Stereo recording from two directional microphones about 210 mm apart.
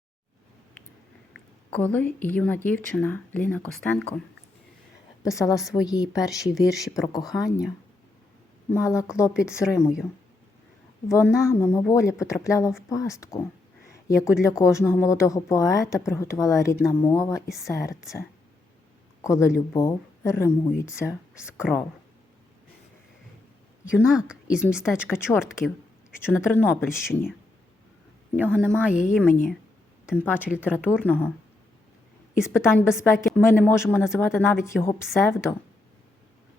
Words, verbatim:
Коли юна дівчина Ліна Костенко писала свої перші вірші про кохання, мала клопіт з римою. Вона мимоволі потрапляла в пастку, яку для кожного молодого поета приготувала рідна мова і серце, коли любов римується з кров. Юнак із містечка Чортків, що на Тернопільщині. В нього немає імені, тим паче літературного. Із питань безпеки ми не можемо називати навіть його псевдо.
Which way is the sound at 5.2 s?
15° left (ahead or behind).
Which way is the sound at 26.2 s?
10° left (ahead or behind).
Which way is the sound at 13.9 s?
15° left (ahead or behind).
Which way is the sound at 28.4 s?
10° right (ahead or behind).